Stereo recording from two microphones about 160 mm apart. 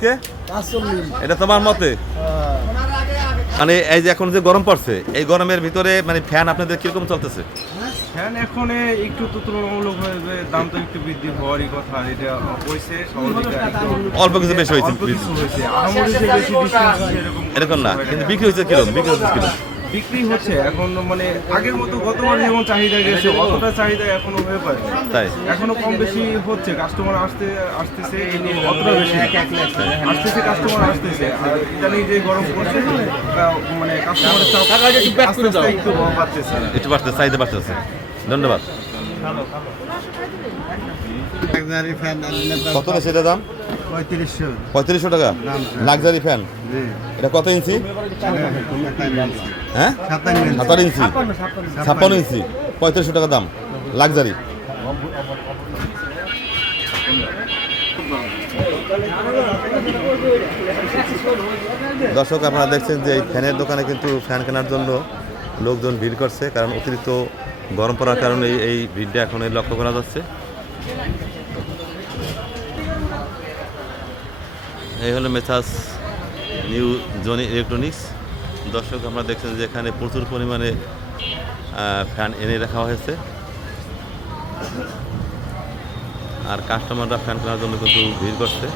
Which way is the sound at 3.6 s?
5° left (ahead or behind).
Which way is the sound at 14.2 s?
5° left (ahead or behind).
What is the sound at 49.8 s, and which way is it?
A man's voice, 35° left (ahead or behind).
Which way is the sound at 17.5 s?
5° left (ahead or behind).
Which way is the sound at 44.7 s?
25° left (ahead or behind).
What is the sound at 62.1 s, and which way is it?
Speech, 25° left (ahead or behind).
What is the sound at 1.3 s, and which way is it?
A man's voice, 15° left (ahead or behind).